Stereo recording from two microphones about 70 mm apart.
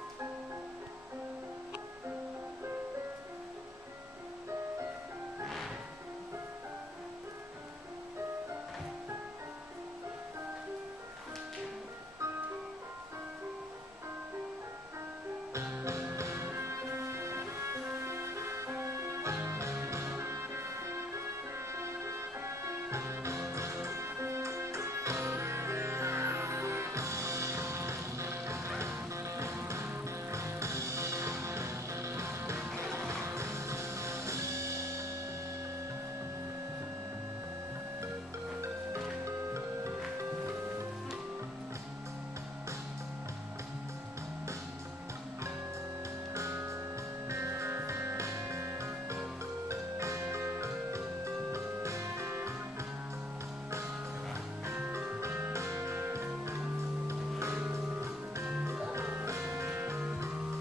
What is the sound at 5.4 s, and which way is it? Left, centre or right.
Music, centre.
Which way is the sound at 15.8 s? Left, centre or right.
Right.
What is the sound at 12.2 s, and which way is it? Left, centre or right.
Music, right.